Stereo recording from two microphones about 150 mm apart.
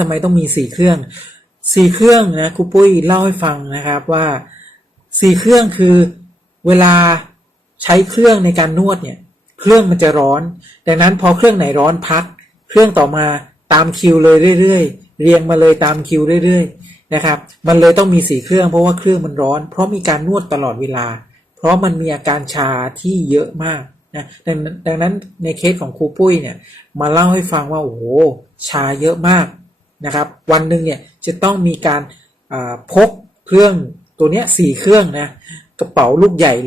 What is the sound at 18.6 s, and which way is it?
Speech, 10° right (ahead or behind).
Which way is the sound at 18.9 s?
25° right (ahead or behind).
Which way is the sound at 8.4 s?
25° right (ahead or behind).